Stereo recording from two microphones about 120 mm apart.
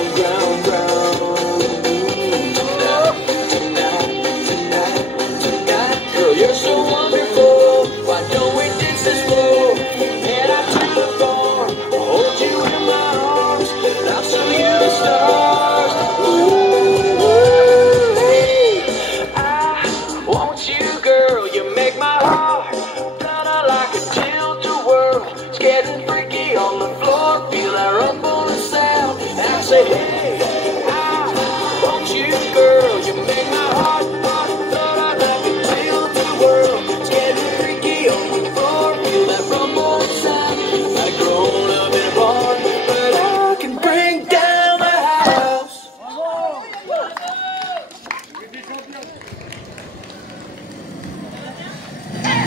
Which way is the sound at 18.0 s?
60° left (ahead or behind).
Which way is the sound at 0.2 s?
60° left (ahead or behind).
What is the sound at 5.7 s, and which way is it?
Music, 55° left (ahead or behind).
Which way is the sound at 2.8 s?
55° left (ahead or behind).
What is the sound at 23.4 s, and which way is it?
Music, 65° left (ahead or behind).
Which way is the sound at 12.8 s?
60° left (ahead or behind).